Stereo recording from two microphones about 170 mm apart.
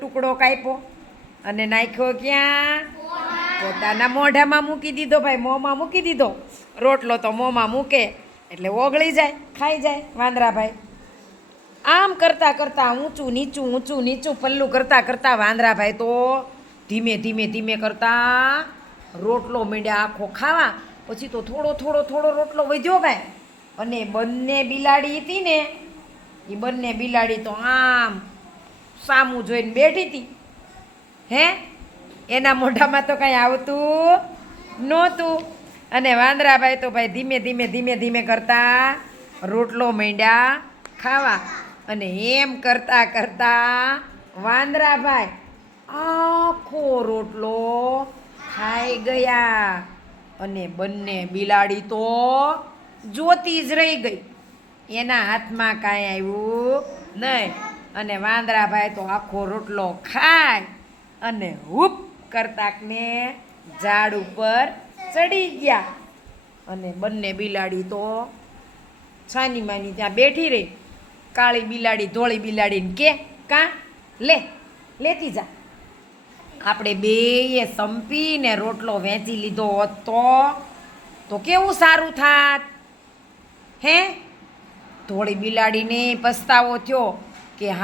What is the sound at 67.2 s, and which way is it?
A woman's voice, centre (ahead or behind).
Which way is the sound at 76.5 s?
10° left (ahead or behind).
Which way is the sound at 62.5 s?
15° left (ahead or behind).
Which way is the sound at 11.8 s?
5° left (ahead or behind).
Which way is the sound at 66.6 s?
15° left (ahead or behind).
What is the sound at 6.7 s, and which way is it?
A woman's voice, centre (ahead or behind).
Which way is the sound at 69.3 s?
10° left (ahead or behind).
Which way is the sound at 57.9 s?
5° left (ahead or behind).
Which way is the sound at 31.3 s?
5° left (ahead or behind).